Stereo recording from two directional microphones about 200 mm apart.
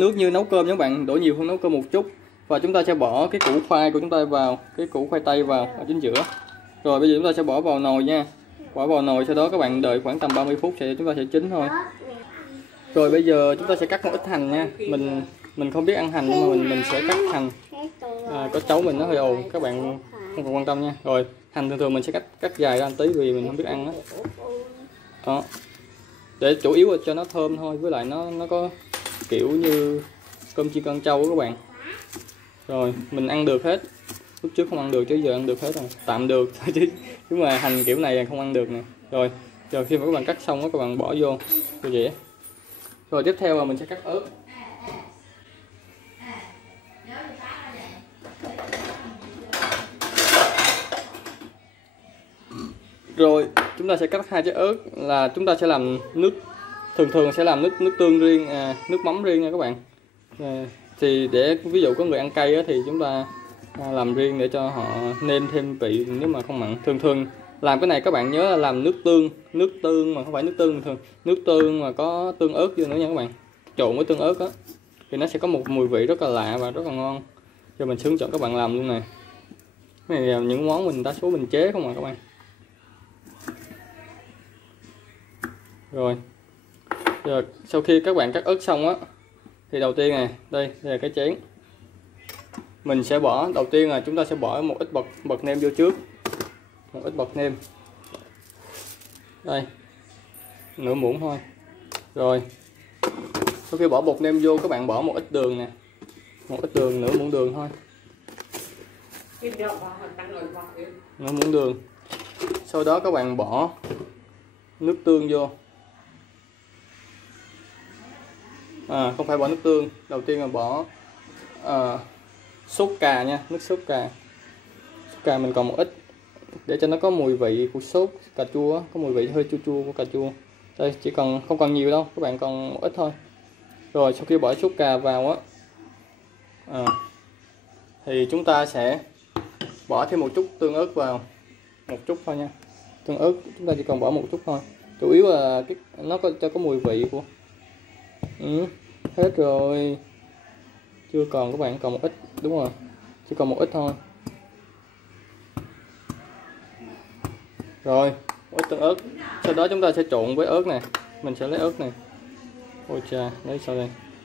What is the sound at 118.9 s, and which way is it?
Speech, centre (ahead or behind).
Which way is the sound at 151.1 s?
15° right (ahead or behind).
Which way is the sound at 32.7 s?
5° right (ahead or behind).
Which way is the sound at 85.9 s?
5° right (ahead or behind).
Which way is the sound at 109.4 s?
45° right (ahead or behind).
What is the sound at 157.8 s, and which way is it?
Speech, 15° right (ahead or behind).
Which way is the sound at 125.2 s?
10° right (ahead or behind).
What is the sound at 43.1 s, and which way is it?
Speech, 15° right (ahead or behind).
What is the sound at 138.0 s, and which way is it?
Speech, centre (ahead or behind).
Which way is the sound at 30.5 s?
5° right (ahead or behind).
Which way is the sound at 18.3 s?
5° right (ahead or behind).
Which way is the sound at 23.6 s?
Centre (ahead or behind).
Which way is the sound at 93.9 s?
Centre (ahead or behind).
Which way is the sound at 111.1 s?
5° right (ahead or behind).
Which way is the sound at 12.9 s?
10° left (ahead or behind).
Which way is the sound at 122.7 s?
5° right (ahead or behind).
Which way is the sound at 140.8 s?
5° left (ahead or behind).